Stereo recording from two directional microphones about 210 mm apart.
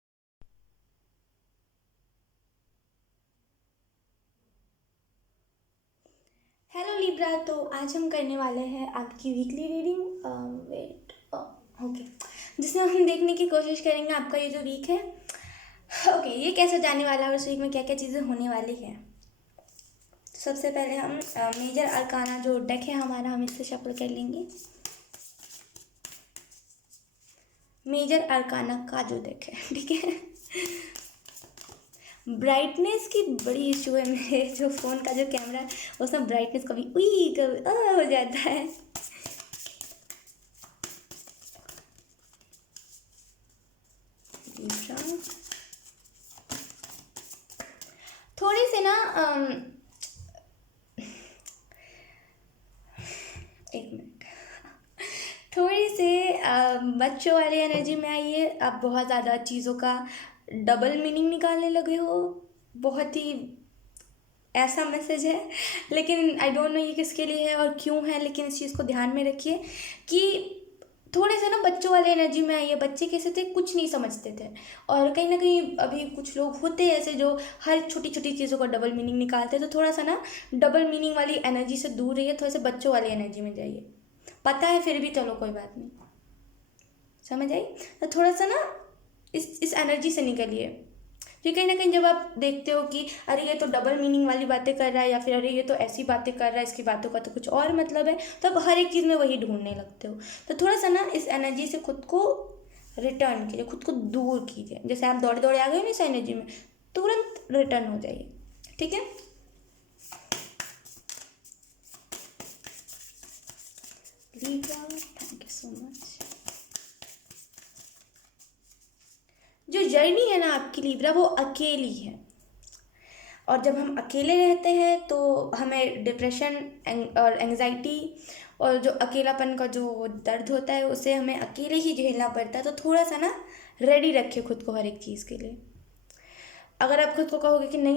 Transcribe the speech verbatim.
Hello Libra, तो आज हम करने वाले हैं आपकी वीकली रीडिंग वेट ओके जिसमें हम देखने की कोशिश करेंगे आपका ये जो वीक है ओके okay, ये कैसे जाने वाला है और इस वीक में क्या क्या चीज़ें होने वाली है। सबसे पहले हम मेजर अरकाना जो डेक है हमारा, हम इससे शफल कर लेंगे। मेजर अरकाना का जो डेक है, ठीक है। ब्राइटनेस की बड़ी इशू है, मेरे जो फ़ोन का जो कैमरा है उसमें ब्राइटनेस कभी उई कभी आ हो जाता है। थोड़ी सी ना आम, एक मिनट थोड़ी से बच्चों वाली एनर्जी में आइए। आप बहुत ज़्यादा चीज़ों का डबल मीनिंग निकालने लगे हो, बहुत ही ऐसा मैसेज है, लेकिन आई डोंट नो ये किसके लिए है और क्यों है, लेकिन इस चीज़ को ध्यान में रखिए कि थोड़े से ना बच्चों वाले एनर्जी में आइए। बच्चे कैसे थे, कुछ नहीं समझते थे, और कहीं ना कहीं अभी कुछ लोग होते हैं ऐसे जो हर छोटी छोटी चीज़ों का डबल मीनिंग निकालते हैं। तो थोड़ा सा ना डबल मीनिंग वाली एनर्जी से दूर रहिए, थोड़े से बच्चों वाली एनर्जी में जाइए। पता है फिर भी चलो कोई बात नहीं, समझ आई। तो थोड़ा सा ना इस इस एनर्जी से निकलिए, क्योंकि कहीं ना कहीं जब आप देखते हो कि अरे ये तो डबल मीनिंग वाली बातें कर रहा है, या फिर अरे ये तो ऐसी बातें कर रहा है, इसकी बातों का तो कुछ और मतलब है, तो आप हर एक चीज़ में वही ढूंढने लगते हो। तो थोड़ा सा ना इस एनर्जी से खुद को रिटर्न कीजिए, खुद को दूर कीजिए। जैसे आप दौड़े दौड़े आ गए ना इस एनर्जी में, तुरंत रिटर्न हो जाइए, ठीक है। Libra, thank you so much. जो जर्नी है ना आपकी लिब्रा, वो अकेली है, और जब हम अकेले रहते हैं तो हमें डिप्रेशन और एंग्जाइटी और जो अकेलापन का जो दर्द होता है उसे हमें अकेले ही झेलना पड़ता है। तो थोड़ा सा ना रेडी रखिए खुद को हर एक चीज़ के लिए। अगर आप खुद को कहोगे कि नहीं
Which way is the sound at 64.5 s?
40° left (ahead or behind).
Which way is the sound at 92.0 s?
40° left (ahead or behind).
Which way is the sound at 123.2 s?
45° left (ahead or behind).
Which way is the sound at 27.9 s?
45° left (ahead or behind).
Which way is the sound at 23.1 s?
35° left (ahead or behind).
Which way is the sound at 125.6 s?
45° left (ahead or behind).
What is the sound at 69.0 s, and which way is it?
A woman's voice, 40° left (ahead or behind).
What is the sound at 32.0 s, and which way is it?
Speech, 40° left (ahead or behind).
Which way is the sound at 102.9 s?
45° left (ahead or behind).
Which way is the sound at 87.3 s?
40° left (ahead or behind).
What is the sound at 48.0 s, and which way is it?
Speech, 35° left (ahead or behind).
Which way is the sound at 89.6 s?
40° left (ahead or behind).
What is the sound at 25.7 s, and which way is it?
Scissors, 30° left (ahead or behind).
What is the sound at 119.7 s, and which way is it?
Speech, 40° left (ahead or behind).